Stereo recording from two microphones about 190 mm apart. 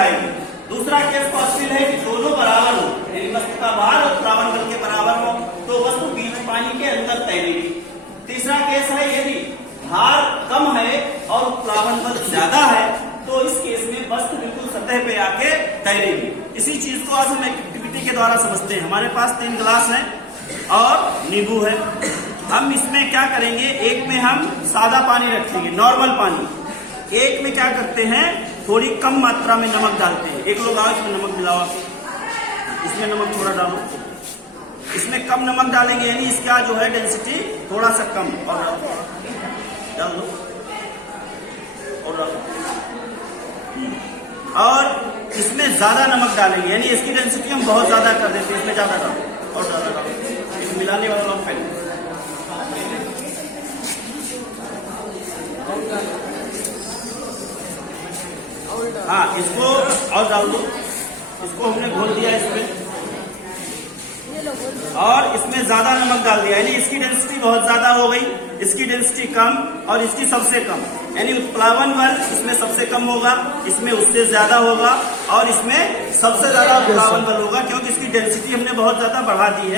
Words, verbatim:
दूसरा case possible है कि दोनों बराबर हो, यानी वस्तु का भार और द्रवण बल के बराबर हो तो वस्तु बीच पानी के अंदर तैरेगी। तीसरा केस है यदि भार कम है और द्रवण बल ज्यादा है तो इस केस में वस्तु बिल्कुल सतह पे आके तैरेगी। इसी चीज को आज हम एक्टिविटी के द्वारा समझते हैं। हमारे पास तीन गिलास हैं और नींबू है। हम इसमें क्या करेंगे, एक में हम सादा पानी रखेंगे, नॉर्मल पानी, एक में क्या करते हैं थोड़ी कम मात्रा में नमक डालते हैं। एक लोग आओ इसमें नमक मिलाओ, इसमें नमक थोड़ा डालो, इसमें कम नमक डालेंगे यानी इसका जो है डेंसिटी थोड़ा सा कम, और डाल दो और डालो, और इसमें ज्यादा नमक डालेंगे यानी इसकी डेंसिटी हम बहुत ज्यादा कर देते हैं, इसमें ज्यादा डालो और ज्यादा डालो, मिलाने वाला लोग पहले हाँ इसको और डाल दो, इसको हमने घोल दिया इसमें और इसमें ज्यादा नमक डाल दिया यानी इसकी डेंसिटी बहुत ज्यादा हो गई, इसकी डेंसिटी कम और इसकी सबसे कम, यानी उत्प्लावन बल इसमें सबसे कम होगा, इसमें उससे ज्यादा होगा और इसमें सबसे ज्यादा उत्प्लावन बल होगा क्योंकि इसकी डेंसिटी हमने बहुत ज्यादा बढ़ा दी है।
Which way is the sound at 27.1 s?
15° right (ahead or behind).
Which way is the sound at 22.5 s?
10° right (ahead or behind).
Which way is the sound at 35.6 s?
15° right (ahead or behind).